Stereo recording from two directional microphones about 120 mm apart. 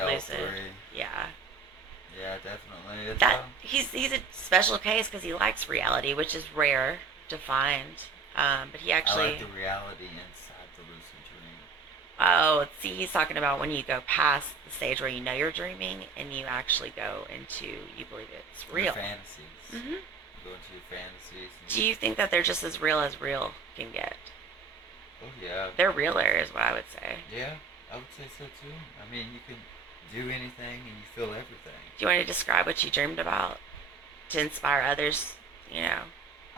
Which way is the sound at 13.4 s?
Centre (ahead or behind).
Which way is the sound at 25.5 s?
15° left (ahead or behind).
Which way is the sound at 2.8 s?
15° left (ahead or behind).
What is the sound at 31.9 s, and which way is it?
Speech, 15° left (ahead or behind).